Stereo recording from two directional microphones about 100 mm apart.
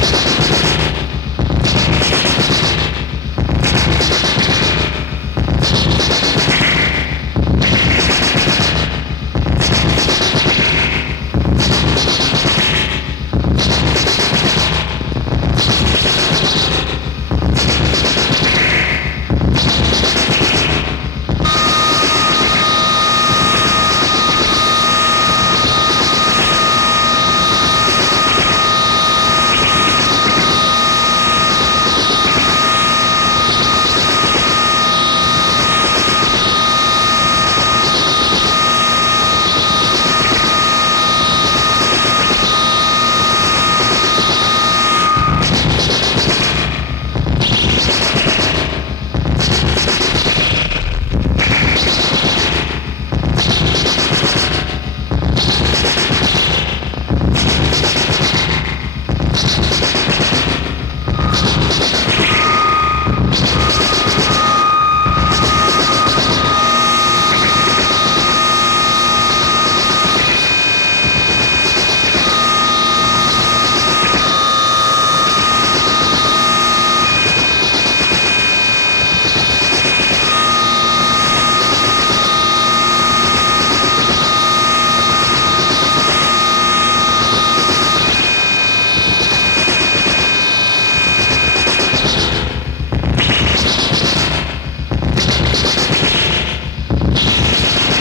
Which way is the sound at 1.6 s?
35° right (ahead or behind).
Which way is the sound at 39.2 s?
35° right (ahead or behind).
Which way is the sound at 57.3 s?
30° right (ahead or behind).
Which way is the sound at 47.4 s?
40° right (ahead or behind).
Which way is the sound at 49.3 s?
35° right (ahead or behind).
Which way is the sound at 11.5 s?
35° right (ahead or behind).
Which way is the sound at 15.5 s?
35° right (ahead or behind).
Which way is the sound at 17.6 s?
30° right (ahead or behind).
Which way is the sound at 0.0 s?
35° right (ahead or behind).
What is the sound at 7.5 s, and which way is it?
Music, 40° right (ahead or behind).